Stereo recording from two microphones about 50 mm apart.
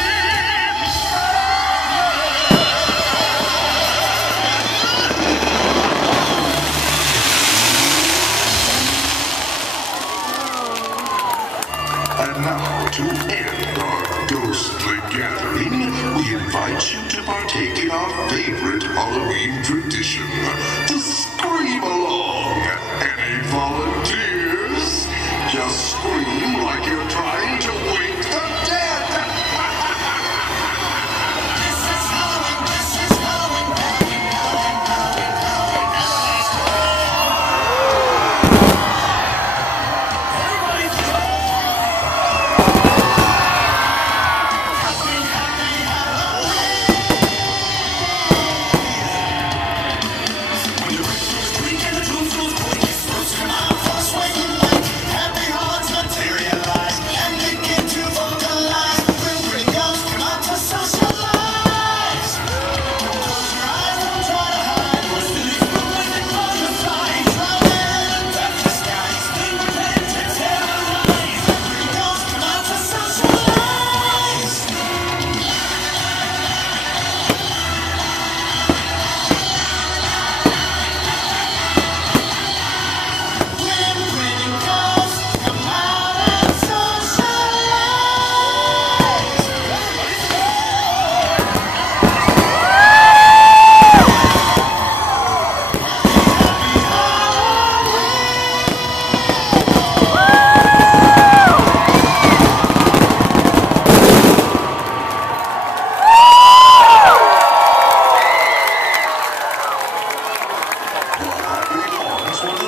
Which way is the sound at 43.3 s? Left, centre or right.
Right.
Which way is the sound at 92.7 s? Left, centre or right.
Centre.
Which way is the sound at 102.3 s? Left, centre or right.
Centre.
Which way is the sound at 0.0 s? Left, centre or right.
Centre.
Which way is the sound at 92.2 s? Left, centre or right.
Centre.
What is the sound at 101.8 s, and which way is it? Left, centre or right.
Run, centre.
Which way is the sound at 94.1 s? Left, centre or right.
Centre.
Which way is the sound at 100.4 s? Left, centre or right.
Right.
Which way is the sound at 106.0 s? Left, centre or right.
Centre.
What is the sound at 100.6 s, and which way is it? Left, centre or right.
Fireworks, centre.